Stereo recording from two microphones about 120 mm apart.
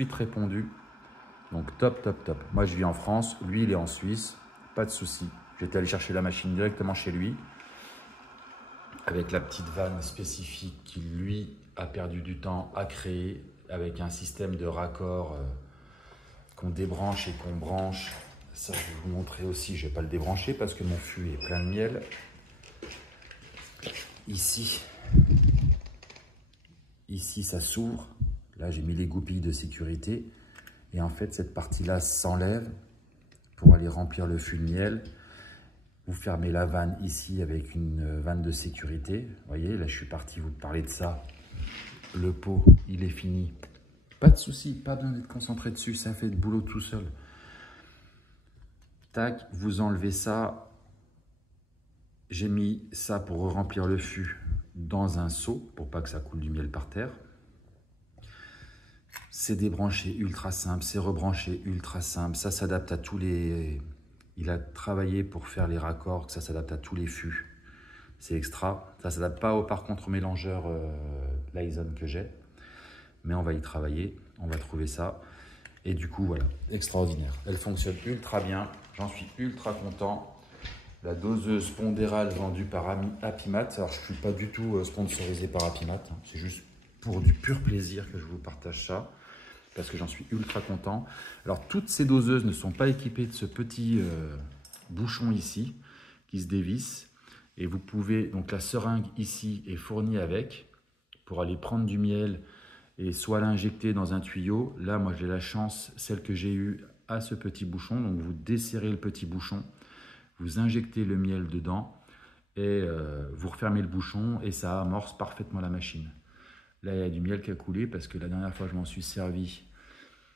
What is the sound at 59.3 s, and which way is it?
Speech, centre (ahead or behind).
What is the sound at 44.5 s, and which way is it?
Speech, 35° left (ahead or behind).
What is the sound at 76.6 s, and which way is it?
Speech, 30° left (ahead or behind).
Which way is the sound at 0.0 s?
15° left (ahead or behind).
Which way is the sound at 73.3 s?
Centre (ahead or behind).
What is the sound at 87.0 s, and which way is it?
Speech, 25° left (ahead or behind).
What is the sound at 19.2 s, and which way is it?
Speech, 10° left (ahead or behind).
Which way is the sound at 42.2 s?
10° left (ahead or behind).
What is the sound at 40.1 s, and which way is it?
Speech, 20° left (ahead or behind).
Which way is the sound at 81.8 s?
Centre (ahead or behind).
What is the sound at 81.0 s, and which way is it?
Speech, 15° right (ahead or behind).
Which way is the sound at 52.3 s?
5° left (ahead or behind).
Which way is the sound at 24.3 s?
25° left (ahead or behind).